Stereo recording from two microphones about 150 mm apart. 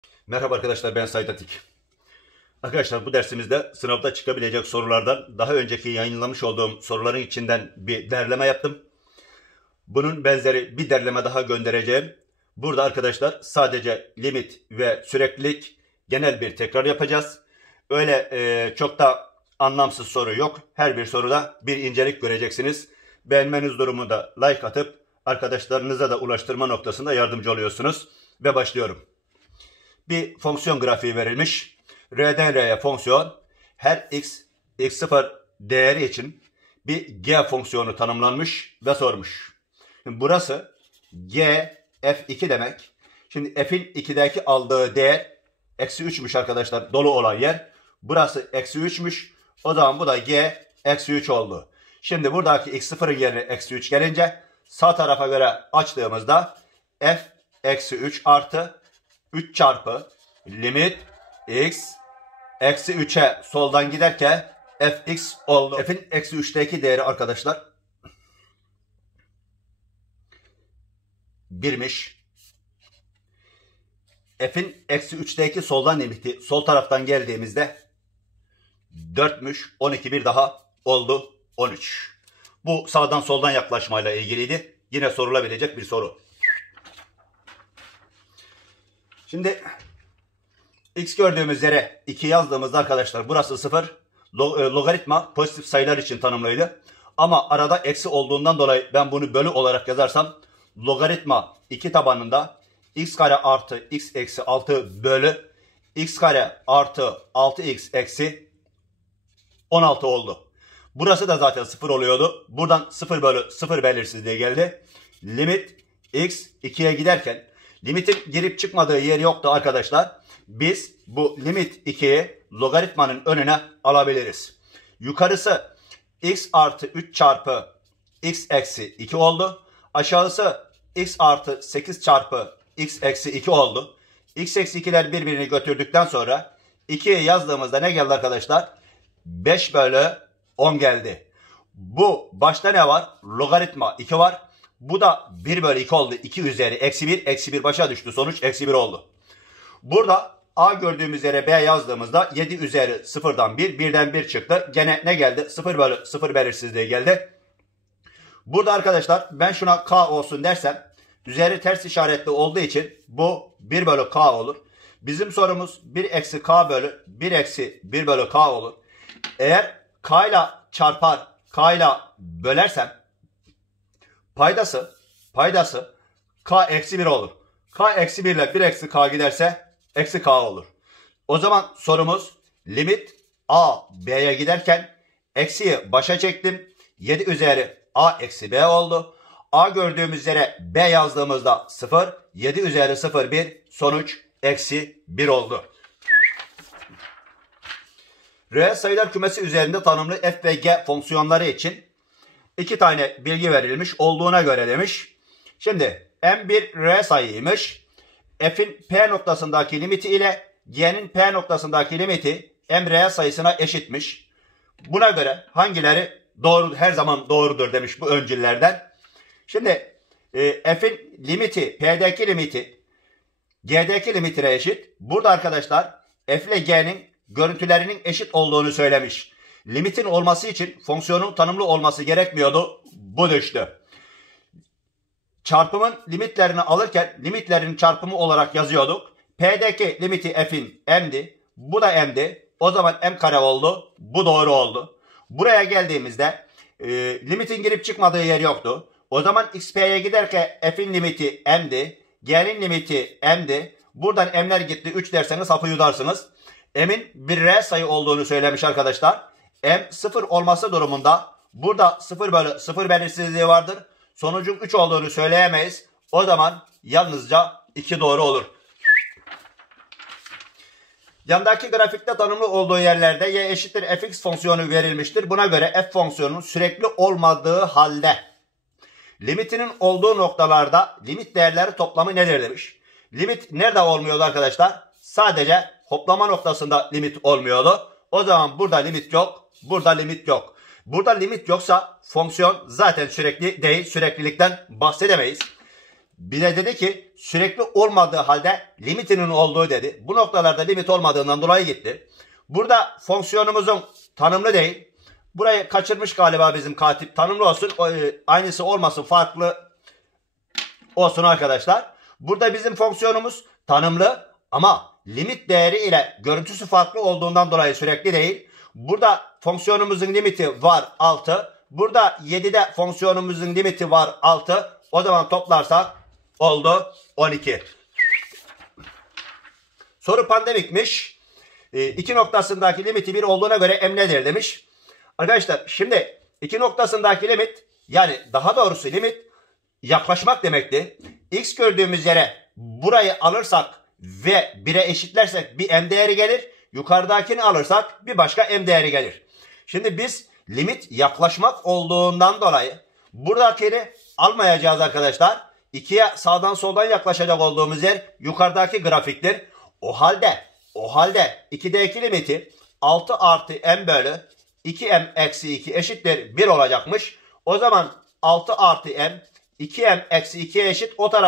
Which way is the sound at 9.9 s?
20° left (ahead or behind).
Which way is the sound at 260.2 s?
25° left (ahead or behind).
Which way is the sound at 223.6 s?
20° left (ahead or behind).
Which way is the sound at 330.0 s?
20° left (ahead or behind).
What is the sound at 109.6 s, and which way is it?
A man's voice, 20° left (ahead or behind).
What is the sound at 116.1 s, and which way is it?
Speech, 25° left (ahead or behind).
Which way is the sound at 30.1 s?
20° left (ahead or behind).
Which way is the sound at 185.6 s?
20° left (ahead or behind).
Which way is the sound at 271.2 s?
25° left (ahead or behind).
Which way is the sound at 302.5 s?
20° left (ahead or behind).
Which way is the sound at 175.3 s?
25° left (ahead or behind).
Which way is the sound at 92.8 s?
20° left (ahead or behind).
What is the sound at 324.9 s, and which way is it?
Speech, 20° left (ahead or behind).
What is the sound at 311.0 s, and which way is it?
A man's voice, 25° left (ahead or behind).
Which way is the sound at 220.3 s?
25° left (ahead or behind).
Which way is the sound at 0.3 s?
25° left (ahead or behind).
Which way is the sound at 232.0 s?
25° left (ahead or behind).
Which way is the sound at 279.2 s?
20° left (ahead or behind).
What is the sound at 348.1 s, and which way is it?
A man's voice, 20° left (ahead or behind).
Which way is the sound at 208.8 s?
25° left (ahead or behind).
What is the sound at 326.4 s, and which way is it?
Speech, 5° left (ahead or behind).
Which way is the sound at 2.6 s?
20° left (ahead or behind).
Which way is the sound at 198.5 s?
25° left (ahead or behind).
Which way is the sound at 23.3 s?
20° left (ahead or behind).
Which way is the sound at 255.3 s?
20° left (ahead or behind).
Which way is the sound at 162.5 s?
25° left (ahead or behind).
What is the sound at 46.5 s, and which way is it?
Speech, 25° left (ahead or behind).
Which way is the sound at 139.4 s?
20° left (ahead or behind).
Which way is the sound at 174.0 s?
20° left (ahead or behind).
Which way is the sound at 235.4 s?
25° left (ahead or behind).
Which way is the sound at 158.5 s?
25° left (ahead or behind).